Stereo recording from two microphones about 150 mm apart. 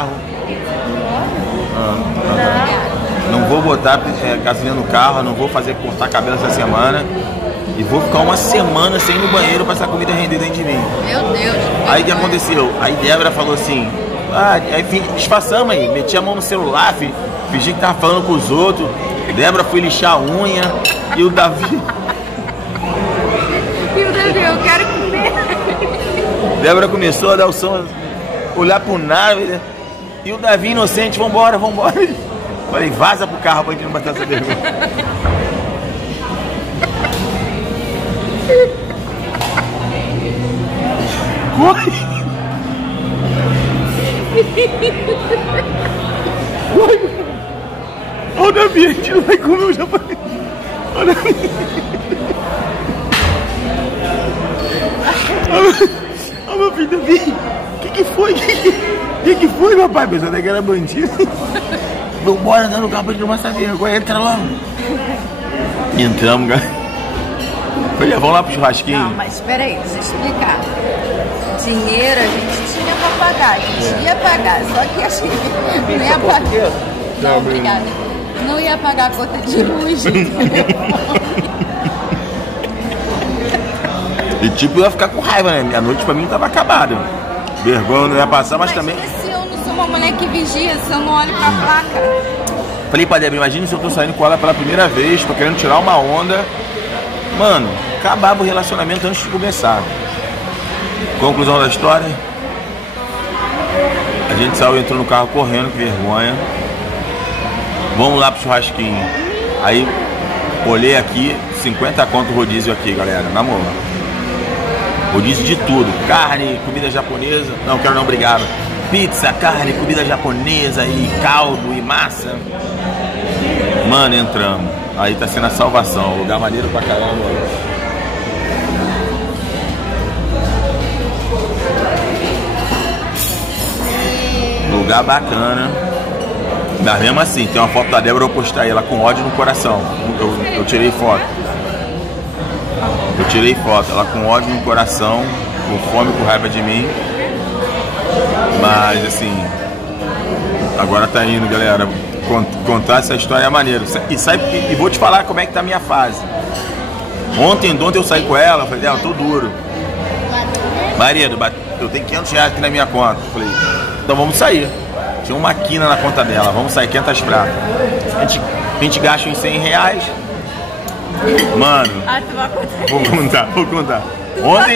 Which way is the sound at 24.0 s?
20° left (ahead or behind).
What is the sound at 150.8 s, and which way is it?
A man's voice, 15° left (ahead or behind).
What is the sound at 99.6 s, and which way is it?
A woman's voice, 25° left (ahead or behind).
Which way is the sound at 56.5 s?
5° left (ahead or behind).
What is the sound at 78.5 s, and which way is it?
A woman's voice, 30° left (ahead or behind).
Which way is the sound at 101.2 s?
15° left (ahead or behind).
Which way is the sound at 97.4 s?
10° left (ahead or behind).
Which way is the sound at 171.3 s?
10° left (ahead or behind).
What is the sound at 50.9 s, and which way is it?
Speech, 5° right (ahead or behind).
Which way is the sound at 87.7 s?
20° left (ahead or behind).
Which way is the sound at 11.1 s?
Centre (ahead or behind).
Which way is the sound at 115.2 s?
10° left (ahead or behind).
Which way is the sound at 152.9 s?
15° left (ahead or behind).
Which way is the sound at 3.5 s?
15° left (ahead or behind).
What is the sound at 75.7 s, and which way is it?
A woman's voice, 25° left (ahead or behind).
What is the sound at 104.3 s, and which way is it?
A man's voice, 15° left (ahead or behind).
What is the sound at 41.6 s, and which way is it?
Speech, 5° left (ahead or behind).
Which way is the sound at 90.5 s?
30° left (ahead or behind).